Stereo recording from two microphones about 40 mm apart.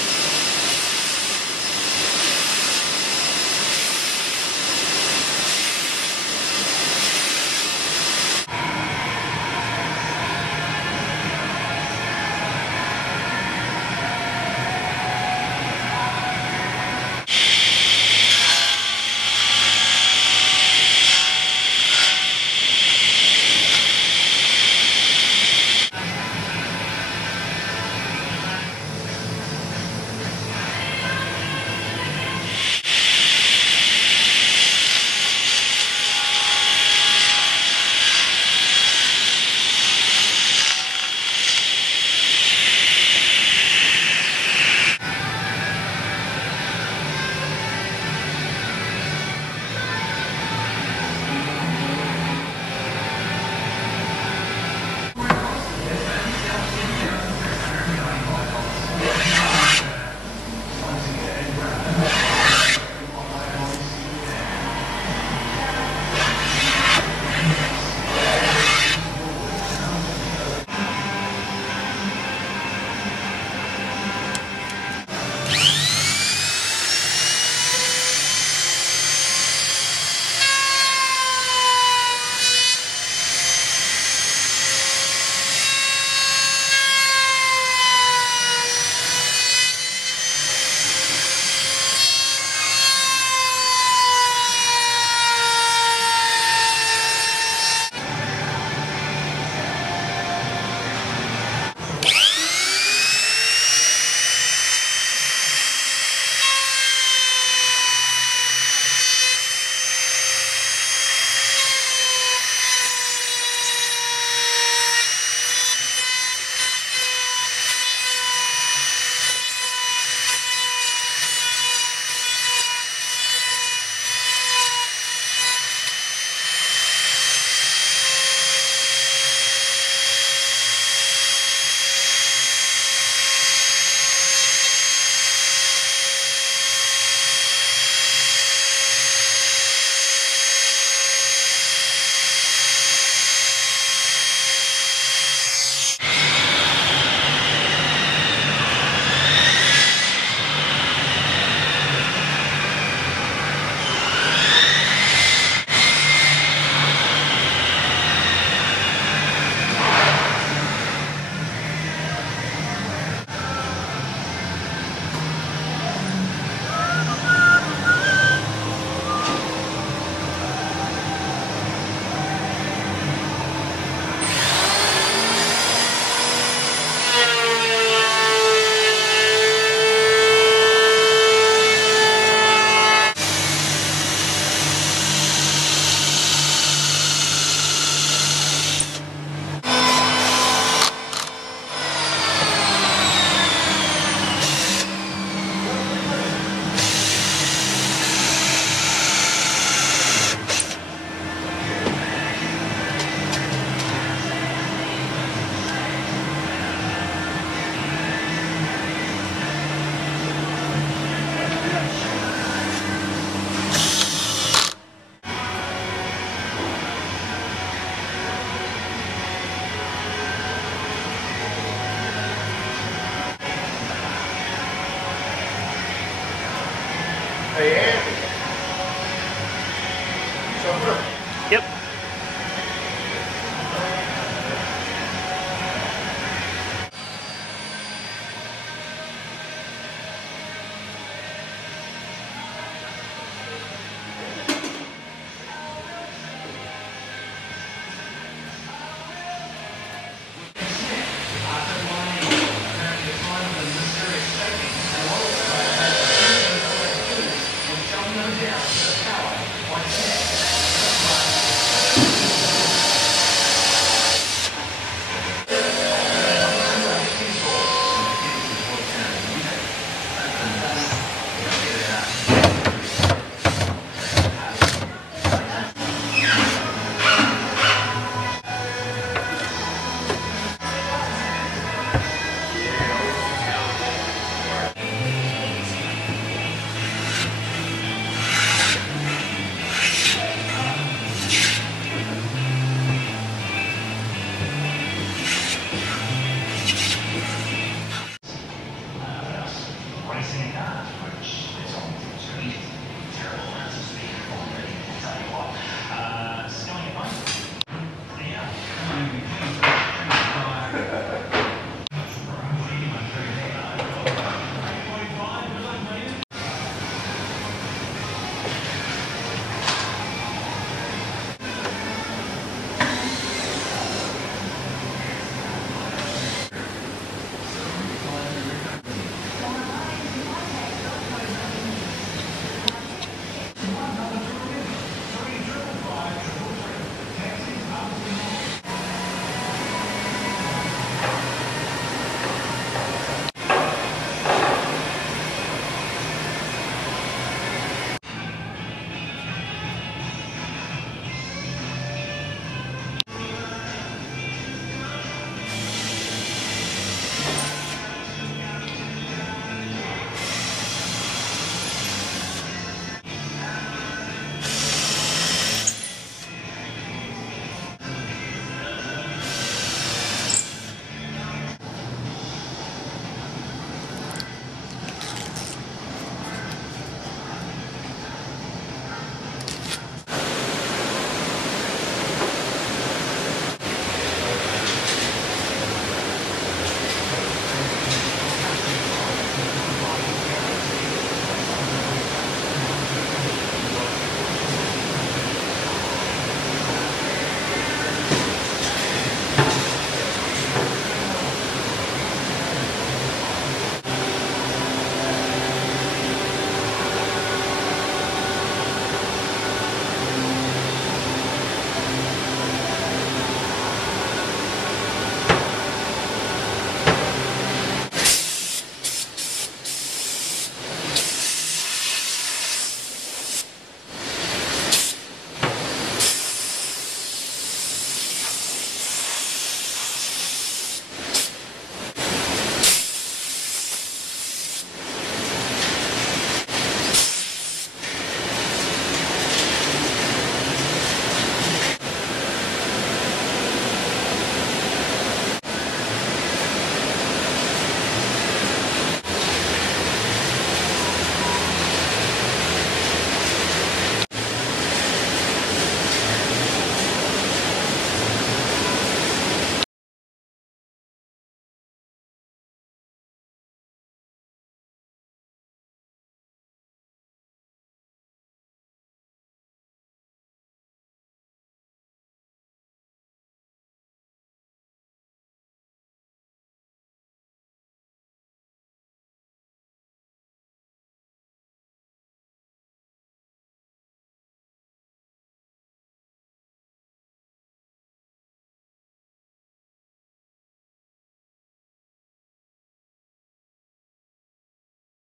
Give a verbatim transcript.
Hey, Andy. Something? Yep.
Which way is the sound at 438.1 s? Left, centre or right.
Centre.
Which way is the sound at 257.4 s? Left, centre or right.
Right.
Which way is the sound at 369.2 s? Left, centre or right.
Centre.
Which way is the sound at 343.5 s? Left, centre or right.
Left.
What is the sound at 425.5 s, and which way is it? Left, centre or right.
Hiss, centre.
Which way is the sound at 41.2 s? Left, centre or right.
Centre.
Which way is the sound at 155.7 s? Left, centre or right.
Left.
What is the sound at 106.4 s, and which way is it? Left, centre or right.
Wood, centre.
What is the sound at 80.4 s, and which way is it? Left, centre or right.
Emergency vehicle, centre.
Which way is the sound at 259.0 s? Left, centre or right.
Centre.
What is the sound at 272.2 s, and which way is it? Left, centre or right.
Printer, centre.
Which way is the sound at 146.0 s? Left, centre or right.
Centre.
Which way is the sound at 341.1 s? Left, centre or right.
Centre.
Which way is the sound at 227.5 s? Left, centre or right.
Centre.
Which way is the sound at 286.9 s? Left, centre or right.
Centre.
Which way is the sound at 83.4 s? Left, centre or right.
Centre.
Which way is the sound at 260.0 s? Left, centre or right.
Centre.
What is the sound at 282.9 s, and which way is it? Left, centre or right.
Music, centre.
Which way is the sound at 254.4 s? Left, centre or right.
Right.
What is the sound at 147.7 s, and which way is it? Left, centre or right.
Vehicle, centre.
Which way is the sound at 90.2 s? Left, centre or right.
Centre.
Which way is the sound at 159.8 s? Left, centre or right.
Left.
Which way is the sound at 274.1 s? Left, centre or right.
Centre.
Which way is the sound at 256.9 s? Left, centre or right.
Right.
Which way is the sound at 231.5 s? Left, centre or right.
Right.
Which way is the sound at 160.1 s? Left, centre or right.
Centre.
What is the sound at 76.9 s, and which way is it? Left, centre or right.
Jet engine, centre.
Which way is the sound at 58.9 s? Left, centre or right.
Centre.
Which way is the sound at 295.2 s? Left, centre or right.
Centre.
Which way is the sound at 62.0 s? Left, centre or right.
Centre.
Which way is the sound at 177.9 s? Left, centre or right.
Centre.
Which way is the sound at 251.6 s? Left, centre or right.
Centre.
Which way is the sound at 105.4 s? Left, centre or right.
Centre.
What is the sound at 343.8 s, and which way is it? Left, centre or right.
Vehicle, centre.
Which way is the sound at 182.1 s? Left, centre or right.
Right.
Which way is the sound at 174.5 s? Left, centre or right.
Right.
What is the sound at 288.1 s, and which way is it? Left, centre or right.
Rub, centre.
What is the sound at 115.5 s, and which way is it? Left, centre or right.
Helicopter, centre.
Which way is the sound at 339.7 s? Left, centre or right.
Centre.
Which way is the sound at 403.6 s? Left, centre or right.
Centre.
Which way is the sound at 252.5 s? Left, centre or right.
Right.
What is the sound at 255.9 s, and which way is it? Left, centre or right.
Vehicle, right.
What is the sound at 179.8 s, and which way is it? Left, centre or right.
Civil defense siren, right.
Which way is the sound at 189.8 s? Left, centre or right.
Centre.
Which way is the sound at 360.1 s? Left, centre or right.
Centre.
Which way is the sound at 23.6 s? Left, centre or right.
Centre.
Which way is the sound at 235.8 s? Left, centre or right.
Centre.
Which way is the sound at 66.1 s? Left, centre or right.
Centre.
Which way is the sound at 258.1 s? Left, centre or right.
Right.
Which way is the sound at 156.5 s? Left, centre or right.
Left.